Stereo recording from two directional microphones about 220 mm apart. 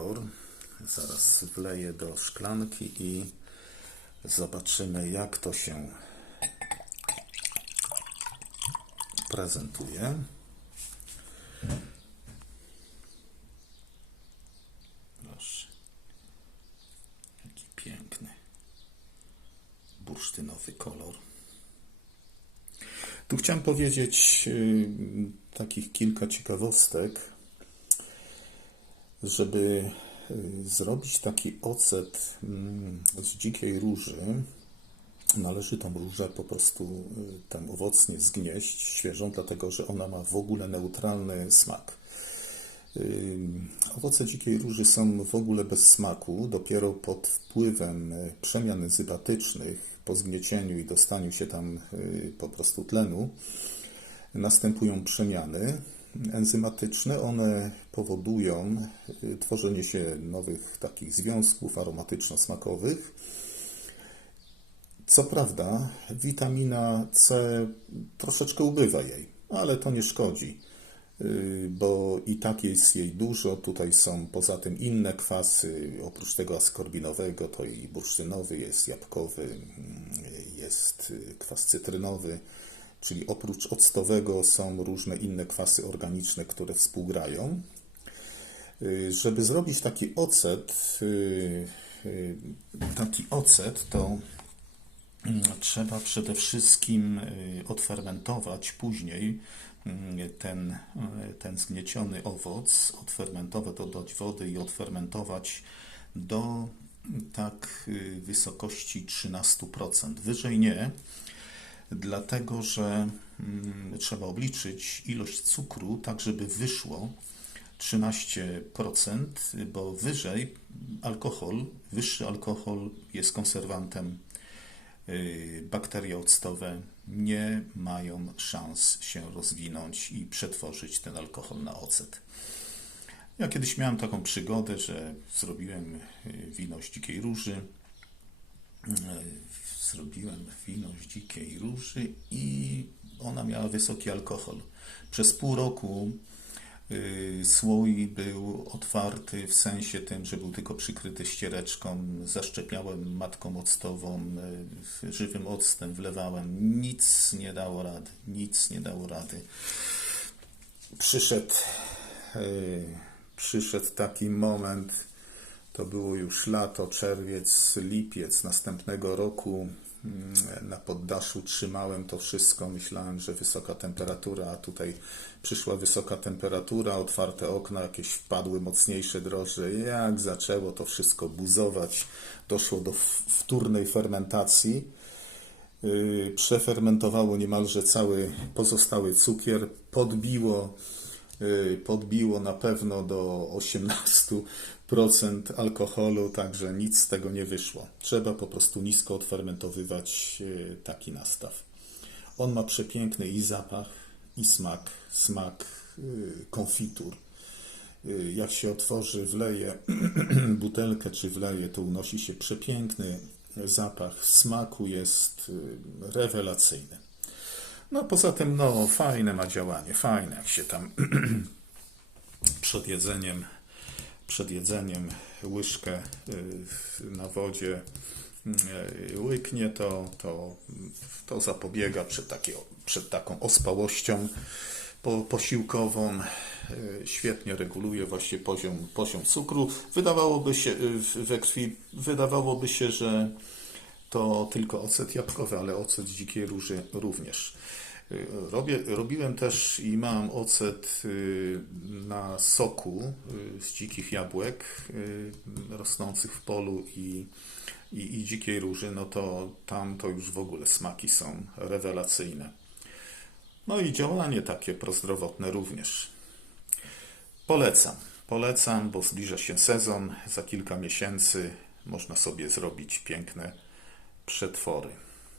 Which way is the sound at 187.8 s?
30° right (ahead or behind).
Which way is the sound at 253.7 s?
5° right (ahead or behind).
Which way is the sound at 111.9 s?
Centre (ahead or behind).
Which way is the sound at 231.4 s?
Centre (ahead or behind).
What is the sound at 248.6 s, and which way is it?
Speech, 5° right (ahead or behind).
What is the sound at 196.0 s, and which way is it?
A man's voice, 15° right (ahead or behind).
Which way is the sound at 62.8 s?
15° right (ahead or behind).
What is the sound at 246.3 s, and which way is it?
Speech, 5° right (ahead or behind).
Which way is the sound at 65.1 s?
15° right (ahead or behind).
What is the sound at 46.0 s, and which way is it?
Speech, 15° right (ahead or behind).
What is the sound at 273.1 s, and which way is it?
Speech, 5° right (ahead or behind).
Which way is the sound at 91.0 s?
20° right (ahead or behind).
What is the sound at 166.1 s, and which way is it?
Speech, 10° right (ahead or behind).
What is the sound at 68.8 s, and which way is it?
Speech, 15° right (ahead or behind).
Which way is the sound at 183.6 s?
15° right (ahead or behind).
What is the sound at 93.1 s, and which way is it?
Speech, 5° right (ahead or behind).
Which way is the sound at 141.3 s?
5° left (ahead or behind).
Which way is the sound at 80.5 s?
15° right (ahead or behind).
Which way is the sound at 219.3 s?
5° right (ahead or behind).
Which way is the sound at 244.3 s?
15° right (ahead or behind).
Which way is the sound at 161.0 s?
15° right (ahead or behind).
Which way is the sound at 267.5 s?
10° right (ahead or behind).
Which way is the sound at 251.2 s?
5° right (ahead or behind).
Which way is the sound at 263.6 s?
10° right (ahead or behind).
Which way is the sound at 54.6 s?
15° right (ahead or behind).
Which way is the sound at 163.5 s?
15° right (ahead or behind).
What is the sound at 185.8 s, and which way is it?
A man's voice, 15° right (ahead or behind).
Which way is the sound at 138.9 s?
Centre (ahead or behind).